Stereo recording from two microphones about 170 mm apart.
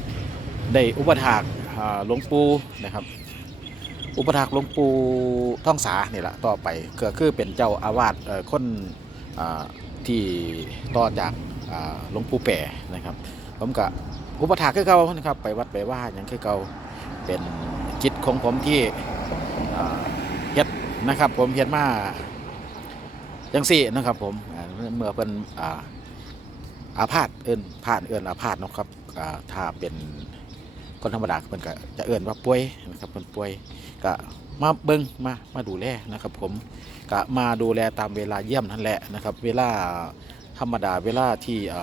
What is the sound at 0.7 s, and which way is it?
Speech, 5° right (ahead or behind).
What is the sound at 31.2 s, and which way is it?
Speech, centre (ahead or behind).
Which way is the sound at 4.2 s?
5° left (ahead or behind).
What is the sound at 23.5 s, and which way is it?
Speech, centre (ahead or behind).